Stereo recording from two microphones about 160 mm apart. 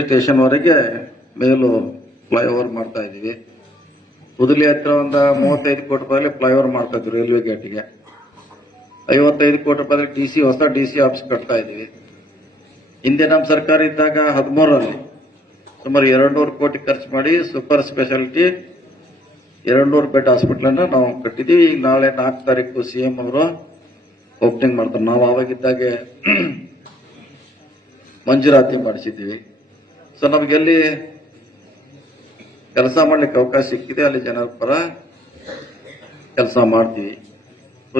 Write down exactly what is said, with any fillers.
ಸ್ಟೇಷನ್ವರೆಗೆ ಮೇಲೂ ಫ್ಲೈಓವರ್ ಮಾಡ್ತಾ ಇದೀವಿ. ಕುದಲಿ ಹತ್ರ ಒಂದು ಮೂವತ್ತೈದು ಕೋಟಿ ರೂಪಾಯಿ ಫ್ಲೈಓವರ್ ಮಾಡ್ತಾ ಇದ್ವಿ. ರೈಲ್ವೆ ಗೇಟ್ಗೆ ಐವತ್ತೈದು ಕೋಟಿ ರೂಪಾಯಿ ಡಿ ಸಿ ಹೊಸ ಡಿ ಸಿ ಆಫೀಸ್ ಕಟ್ತಾ ಇದೀವಿ. ಹಿಂದೆ ನಮ್ಮ ಸರ್ಕಾರ ಇದ್ದಾಗ ಹದಿಮೂರರಲ್ಲಿ ಸುಮಾರು ಎರಡು ನೂರು ಕೋಟಿ ಖರ್ಚು ಮಾಡಿ ಸೂಪರ್ ಸ್ಪೆಷಾಲಿಟಿ ಎರಡು ನೂರು ಬೆಡ್ ಹಾಸ್ಪಿಟಲ್ ಅನ್ನ ನಾವು ಕಟ್ಟಿದೀವಿ. ಈಗ ನಾಳೆ ನಾಲ್ಕು ತಾರೀಕು ಸಿಎಂ ಅವರು ಓಪನಿಂಗ್ ಮಾಡ್ತಾರೆ. ನಾವು ಆವಾಗಿದ್ದಾಗೆ ಮಂಜೂರಾತಿ ಮಾಡಿಸಿದ್ದೀವಿ. ಸೊ ನಮಗೆಲ್ಲಿ ಕೆಲಸ ಮಾಡ್ಲಿಕ್ಕೆ ಅವಕಾಶ ಸಿಕ್ಕಿದೆ ಅಲ್ಲಿ ಜನರ ಪರ ಕೆಲಸ ಮಾಡ್ತೀವಿ.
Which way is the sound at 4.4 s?
20° left (ahead or behind).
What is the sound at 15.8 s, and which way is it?
A man's voice, 20° left (ahead or behind).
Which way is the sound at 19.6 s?
20° left (ahead or behind).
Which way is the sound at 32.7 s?
25° left (ahead or behind).